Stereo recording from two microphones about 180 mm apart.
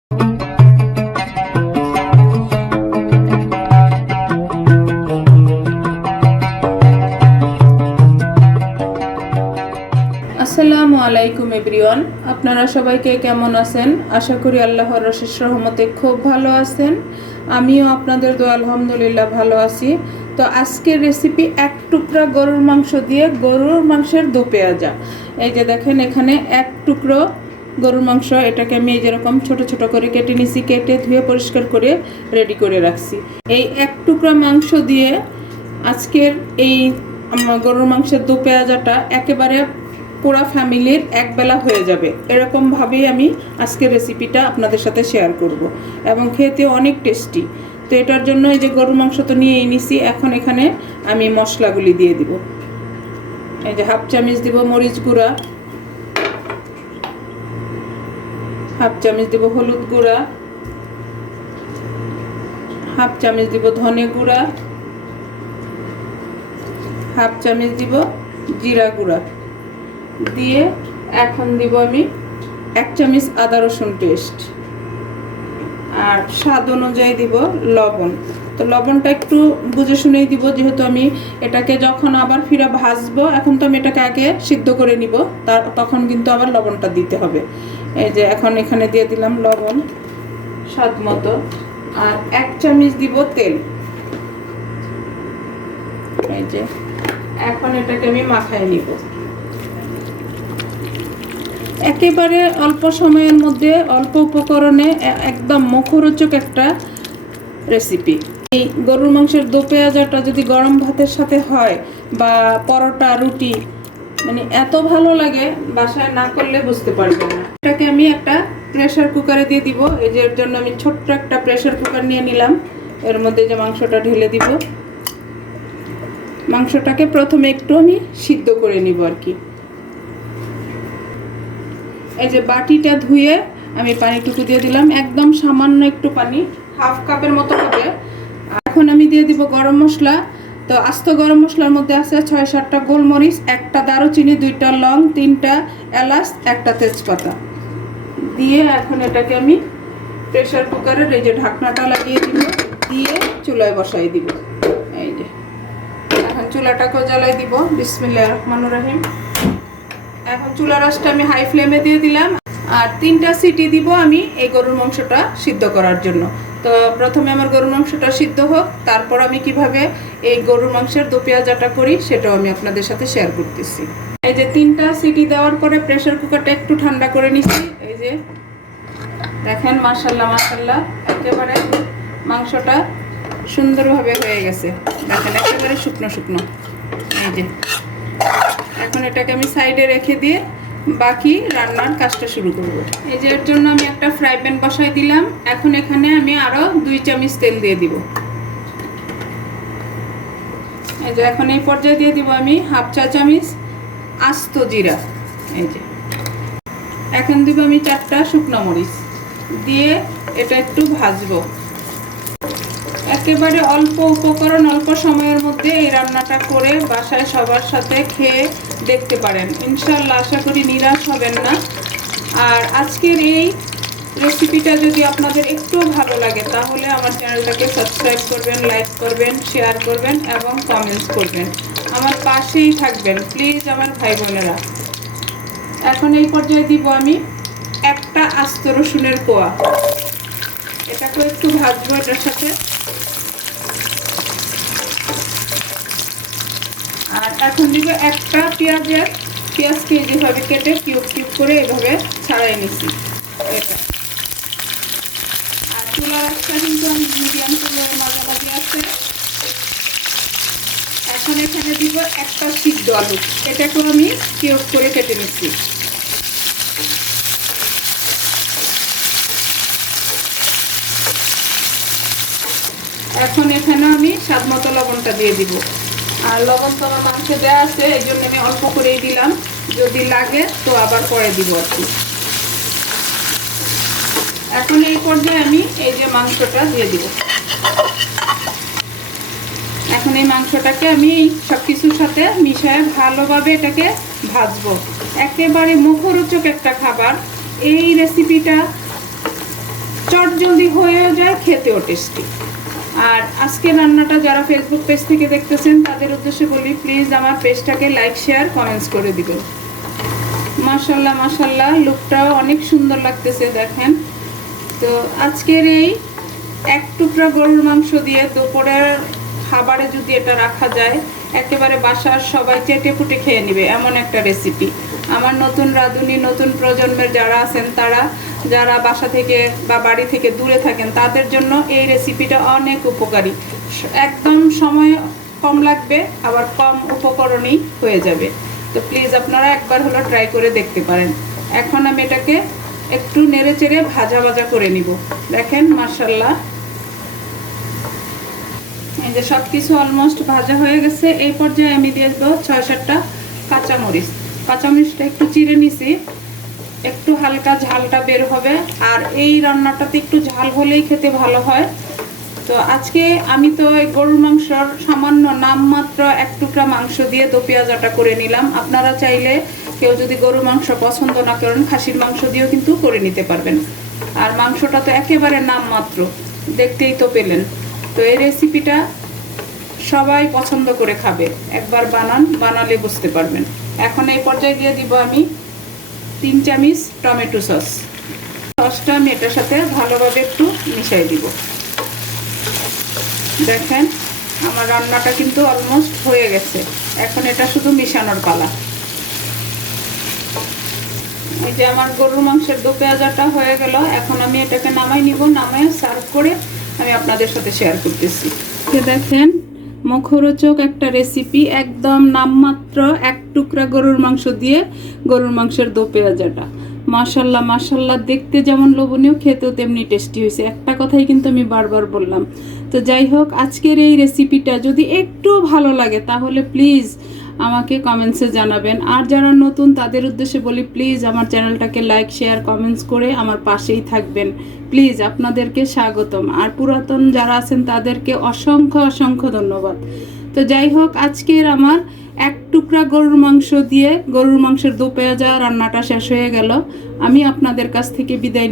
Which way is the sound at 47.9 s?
50° right (ahead or behind).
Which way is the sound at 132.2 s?
50° right (ahead or behind).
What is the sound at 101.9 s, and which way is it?
A woman's voice, 50° right (ahead or behind).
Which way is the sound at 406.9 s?
65° right (ahead or behind).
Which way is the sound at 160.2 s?
65° right (ahead or behind).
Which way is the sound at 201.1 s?
70° right (ahead or behind).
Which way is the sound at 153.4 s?
55° right (ahead or behind).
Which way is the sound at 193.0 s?
65° right (ahead or behind).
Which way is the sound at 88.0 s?
55° right (ahead or behind).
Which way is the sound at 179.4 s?
70° right (ahead or behind).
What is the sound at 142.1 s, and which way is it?
A woman's voice, 50° right (ahead or behind).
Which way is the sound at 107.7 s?
50° right (ahead or behind).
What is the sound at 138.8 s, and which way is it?
A woman's voice, 45° right (ahead or behind).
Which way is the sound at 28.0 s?
50° right (ahead or behind).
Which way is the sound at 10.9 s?
50° right (ahead or behind).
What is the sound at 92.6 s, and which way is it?
A woman's voice, 60° right (ahead or behind).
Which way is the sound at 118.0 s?
50° right (ahead or behind).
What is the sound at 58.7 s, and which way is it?
Speech, 55° right (ahead or behind).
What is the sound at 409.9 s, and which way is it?
Speech, 30° right (ahead or behind).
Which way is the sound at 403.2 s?
65° right (ahead or behind).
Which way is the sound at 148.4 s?
45° right (ahead or behind).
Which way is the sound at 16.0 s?
55° right (ahead or behind).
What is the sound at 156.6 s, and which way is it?
A woman's voice, 65° right (ahead or behind).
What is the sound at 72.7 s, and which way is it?
A woman's voice, 55° right (ahead or behind).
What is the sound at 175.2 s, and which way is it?
Speech, 65° right (ahead or behind).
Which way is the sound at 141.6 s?
50° right (ahead or behind).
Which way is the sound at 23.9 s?
45° right (ahead or behind).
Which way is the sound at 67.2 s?
55° right (ahead or behind).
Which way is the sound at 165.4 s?
60° right (ahead or behind).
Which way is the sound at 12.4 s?
50° right (ahead or behind).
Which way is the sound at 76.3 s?
55° right (ahead or behind).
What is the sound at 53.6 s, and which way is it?
Speech, 50° right (ahead or behind).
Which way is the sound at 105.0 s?
45° right (ahead or behind).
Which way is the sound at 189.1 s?
60° right (ahead or behind).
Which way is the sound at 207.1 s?
60° right (ahead or behind).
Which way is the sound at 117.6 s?
45° right (ahead or behind).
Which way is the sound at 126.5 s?
55° right (ahead or behind).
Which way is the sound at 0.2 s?
Centre (ahead or behind).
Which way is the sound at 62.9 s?
55° right (ahead or behind).